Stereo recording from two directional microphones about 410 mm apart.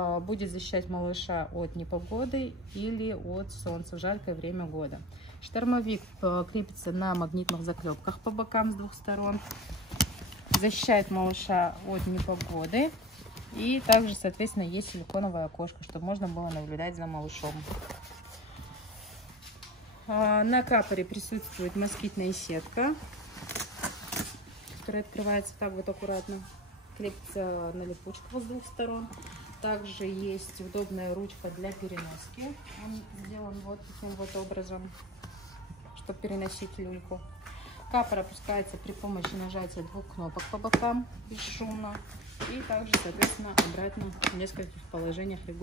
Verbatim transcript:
будет защищать малыша от непогоды или от солнца в жаркое время года. Штормовик крепится на магнитных заклепках по бокам с двух сторон. Защищает малыша от непогоды. И также, соответственно, есть силиконовое окошко, чтобы можно было наблюдать за малышом. На капоре присутствует москитная сетка, которая открывается так вот аккуратно. Крепится на липучках с двух сторон. Также есть удобная ручка для переноски. Он сделан вот таким вот образом, чтобы переносить люльку. Капор опускается при помощи нажатия двух кнопок по бокам бесшумно. И также, соответственно, обратно в нескольких положениях регулируется.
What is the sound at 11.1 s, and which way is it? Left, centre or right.
Speech, centre.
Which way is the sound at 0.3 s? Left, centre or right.
Centre.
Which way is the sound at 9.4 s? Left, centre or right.
Centre.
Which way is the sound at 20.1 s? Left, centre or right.
Left.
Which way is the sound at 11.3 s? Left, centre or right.
Left.